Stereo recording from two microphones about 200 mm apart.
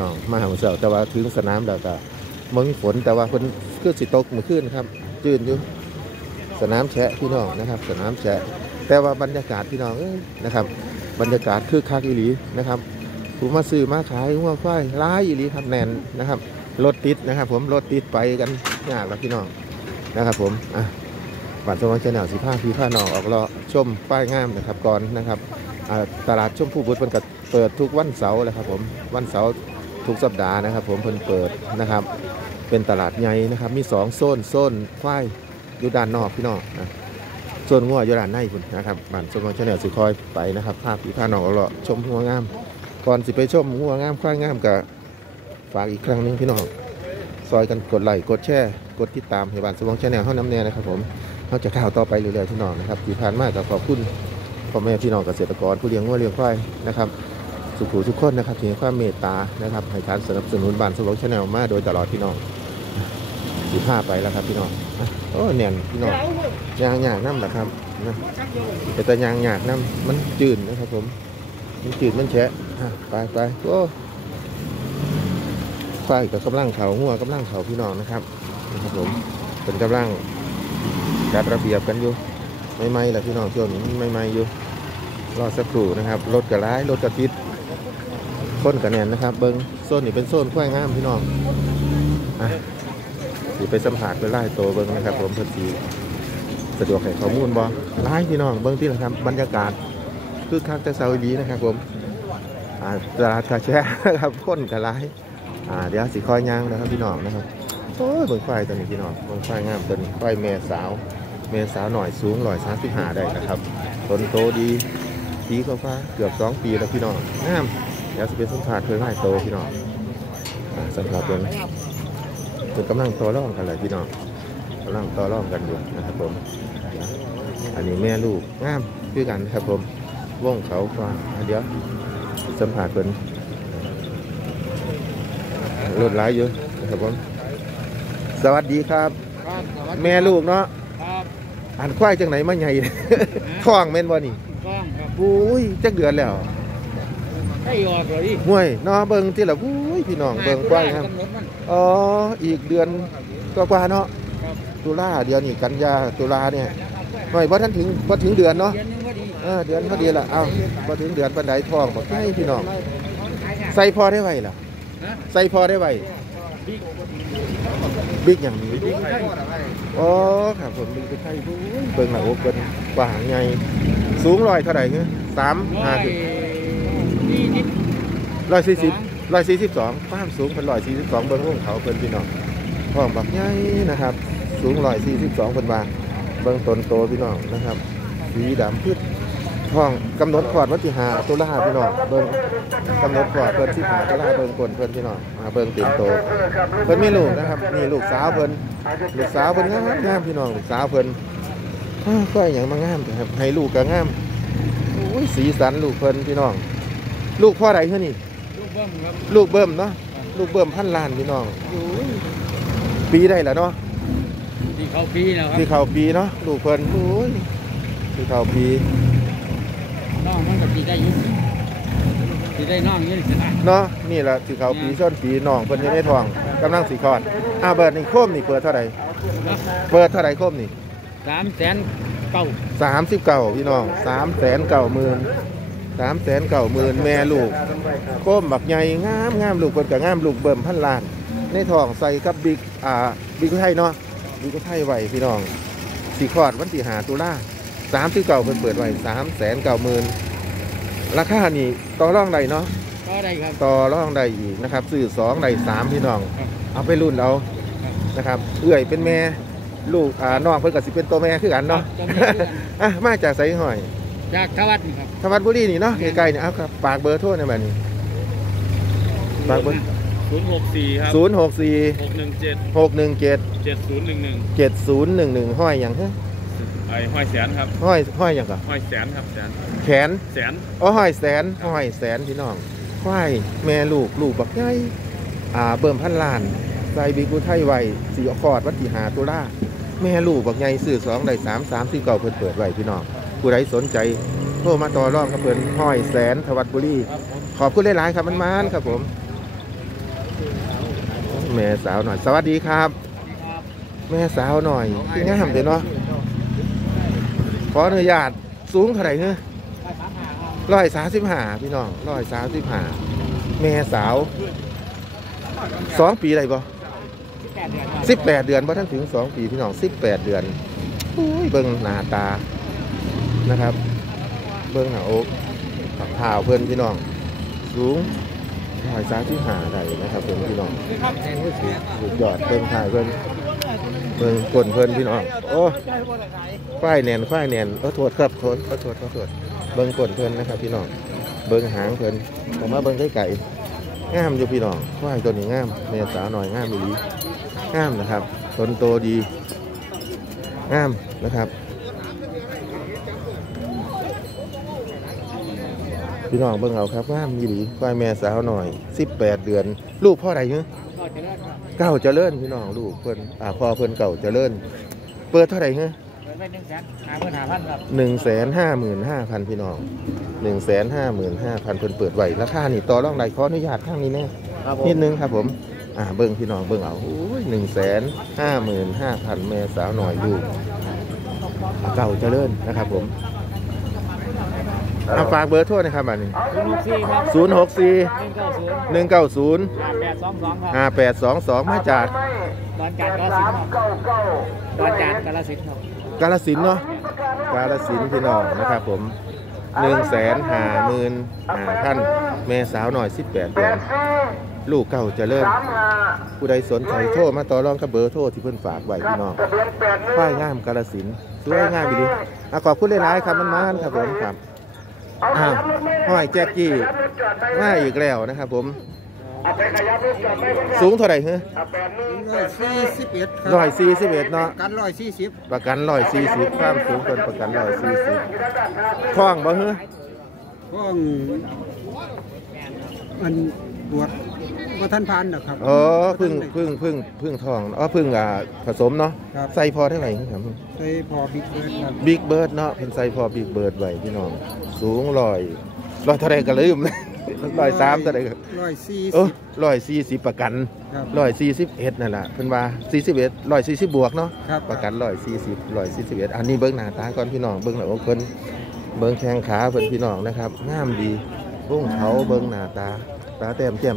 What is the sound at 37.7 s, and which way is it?
Speech, 35° right (ahead or behind).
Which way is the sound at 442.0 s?
5° right (ahead or behind).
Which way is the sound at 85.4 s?
5° right (ahead or behind).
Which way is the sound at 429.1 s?
10° left (ahead or behind).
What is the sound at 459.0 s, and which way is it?
Speech, 10° right (ahead or behind).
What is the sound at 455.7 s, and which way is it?
Speech, 10° left (ahead or behind).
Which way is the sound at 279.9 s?
5° left (ahead or behind).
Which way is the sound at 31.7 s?
25° right (ahead or behind).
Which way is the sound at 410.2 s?
15° right (ahead or behind).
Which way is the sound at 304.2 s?
10° right (ahead or behind).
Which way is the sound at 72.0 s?
35° right (ahead or behind).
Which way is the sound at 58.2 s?
25° right (ahead or behind).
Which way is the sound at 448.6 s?
55° left (ahead or behind).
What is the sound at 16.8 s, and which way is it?
Speech, 40° right (ahead or behind).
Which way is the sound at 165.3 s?
25° right (ahead or behind).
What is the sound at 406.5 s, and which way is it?
A man's voice, 10° right (ahead or behind).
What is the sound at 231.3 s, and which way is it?
Speech, 45° left (ahead or behind).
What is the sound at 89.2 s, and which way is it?
Speech, 25° right (ahead or behind).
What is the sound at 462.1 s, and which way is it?
Speech, 15° right (ahead or behind).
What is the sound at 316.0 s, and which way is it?
Speech, 5° right (ahead or behind).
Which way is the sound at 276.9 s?
55° left (ahead or behind).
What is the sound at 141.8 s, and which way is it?
Speech, 5° right (ahead or behind).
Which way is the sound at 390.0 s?
35° right (ahead or behind).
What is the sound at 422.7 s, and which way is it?
Speech, 60° left (ahead or behind).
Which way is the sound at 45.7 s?
30° right (ahead or behind).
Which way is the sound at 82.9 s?
20° right (ahead or behind).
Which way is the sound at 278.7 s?
55° left (ahead or behind).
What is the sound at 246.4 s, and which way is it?
Speech, 10° right (ahead or behind).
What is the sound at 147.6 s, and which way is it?
Speech, 40° right (ahead or behind).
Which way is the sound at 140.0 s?
5° right (ahead or behind).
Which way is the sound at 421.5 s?
40° left (ahead or behind).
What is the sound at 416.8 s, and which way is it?
Speech, 50° left (ahead or behind).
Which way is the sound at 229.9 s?
5° right (ahead or behind).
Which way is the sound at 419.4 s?
50° left (ahead or behind).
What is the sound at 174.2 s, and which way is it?
Speech, 10° left (ahead or behind).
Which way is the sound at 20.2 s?
20° right (ahead or behind).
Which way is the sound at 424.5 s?
55° left (ahead or behind).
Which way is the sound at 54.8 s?
25° right (ahead or behind).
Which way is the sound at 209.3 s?
Centre (ahead or behind).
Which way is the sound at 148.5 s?
10° right (ahead or behind).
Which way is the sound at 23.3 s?
30° right (ahead or behind).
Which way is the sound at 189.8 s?
5° right (ahead or behind).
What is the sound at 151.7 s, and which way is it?
Speech, 10° right (ahead or behind).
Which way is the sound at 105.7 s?
10° right (ahead or behind).